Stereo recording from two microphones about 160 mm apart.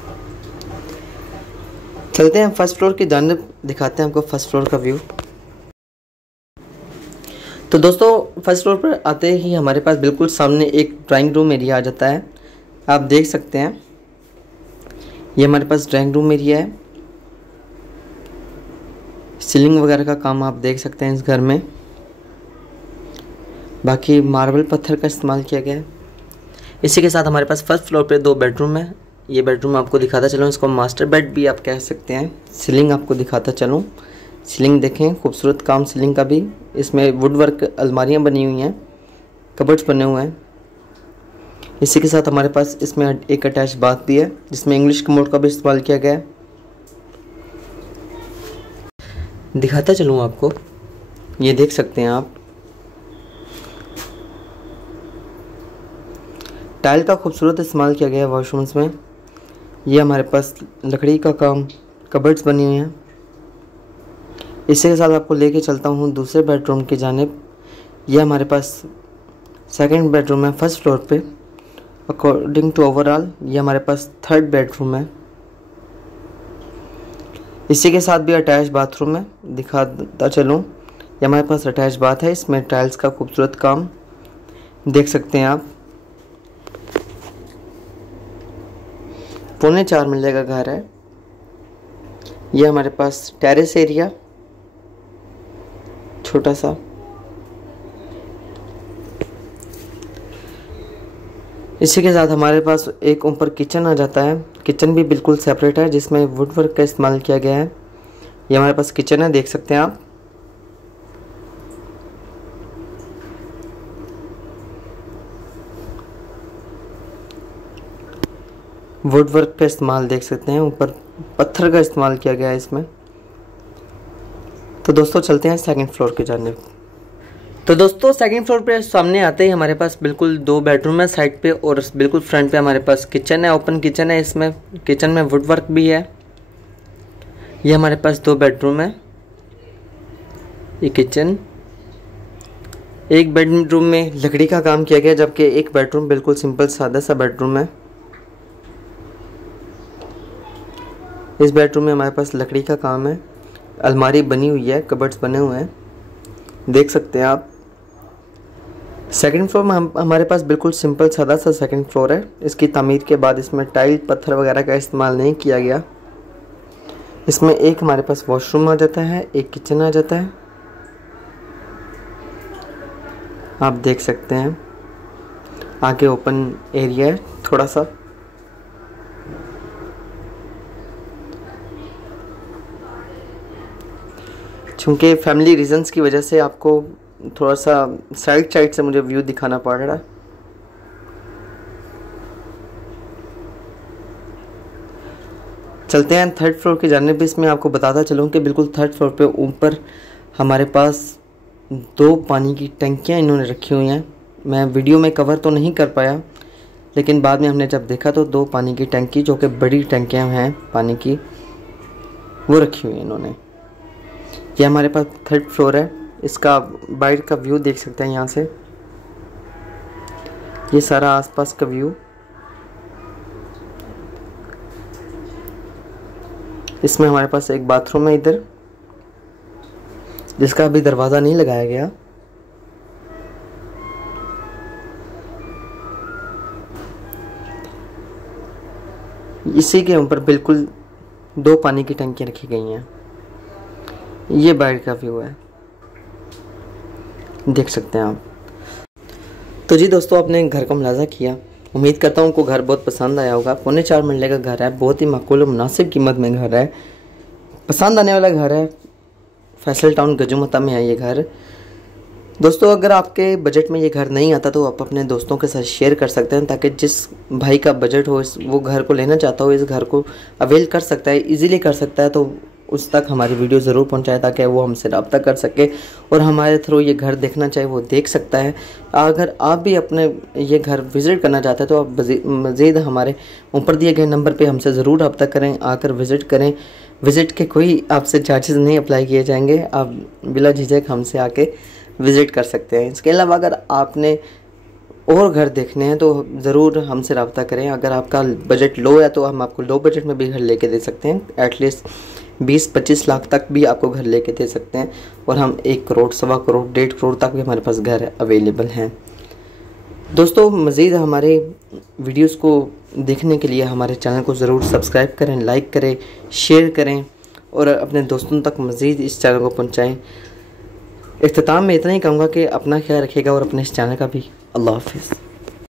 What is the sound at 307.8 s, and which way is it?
Speech, 25° right (ahead or behind).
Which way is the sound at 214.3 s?
10° right (ahead or behind).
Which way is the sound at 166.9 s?
15° right (ahead or behind).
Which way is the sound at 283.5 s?
15° right (ahead or behind).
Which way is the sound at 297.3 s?
30° right (ahead or behind).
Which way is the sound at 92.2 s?
Centre (ahead or behind).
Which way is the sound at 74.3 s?
20° right (ahead or behind).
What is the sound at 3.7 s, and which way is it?
Speech, 20° right (ahead or behind).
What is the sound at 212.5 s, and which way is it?
Speech, 10° right (ahead or behind).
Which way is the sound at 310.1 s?
10° right (ahead or behind).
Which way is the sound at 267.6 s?
5° right (ahead or behind).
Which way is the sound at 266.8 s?
30° right (ahead or behind).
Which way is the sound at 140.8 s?
5° left (ahead or behind).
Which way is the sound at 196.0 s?
5° right (ahead or behind).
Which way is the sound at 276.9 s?
35° right (ahead or behind).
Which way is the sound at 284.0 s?
20° right (ahead or behind).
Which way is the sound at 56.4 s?
Centre (ahead or behind).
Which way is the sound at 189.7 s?
20° right (ahead or behind).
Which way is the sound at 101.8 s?
Centre (ahead or behind).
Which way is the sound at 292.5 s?
25° right (ahead or behind).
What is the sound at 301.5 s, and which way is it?
Speech, 5° right (ahead or behind).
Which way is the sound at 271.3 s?
35° right (ahead or behind).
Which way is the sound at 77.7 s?
Centre (ahead or behind).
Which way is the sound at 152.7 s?
15° right (ahead or behind).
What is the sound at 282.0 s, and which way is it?
Speech, 30° right (ahead or behind).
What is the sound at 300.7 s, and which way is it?
Speech, 25° right (ahead or behind).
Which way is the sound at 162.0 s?
20° right (ahead or behind).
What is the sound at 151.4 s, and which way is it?
Speech, 5° right (ahead or behind).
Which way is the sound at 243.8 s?
5° right (ahead or behind).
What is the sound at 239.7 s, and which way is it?
Speech, 10° right (ahead or behind).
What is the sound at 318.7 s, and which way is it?
Speech, 5° left (ahead or behind).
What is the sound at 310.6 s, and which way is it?
Speech, 30° right (ahead or behind).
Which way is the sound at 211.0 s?
35° right (ahead or behind).